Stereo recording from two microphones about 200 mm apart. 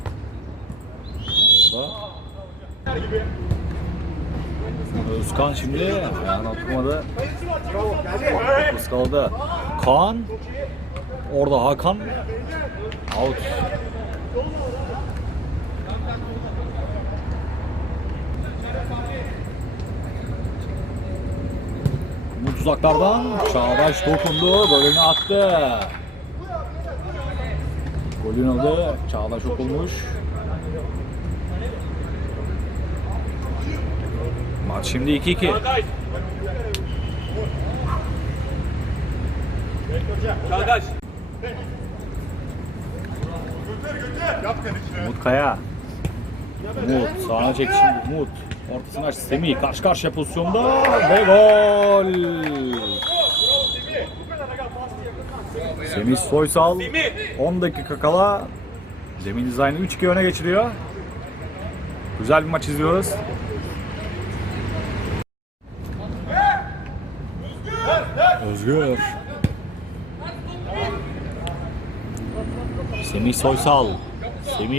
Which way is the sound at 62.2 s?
Centre (ahead or behind).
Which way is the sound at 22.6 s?
35° left (ahead or behind).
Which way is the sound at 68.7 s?
45° right (ahead or behind).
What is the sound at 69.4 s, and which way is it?
Basketball bounce, 10° right (ahead or behind).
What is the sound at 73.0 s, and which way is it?
Speech, 30° left (ahead or behind).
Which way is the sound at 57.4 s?
15° left (ahead or behind).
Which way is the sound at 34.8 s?
Centre (ahead or behind).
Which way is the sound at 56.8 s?
Centre (ahead or behind).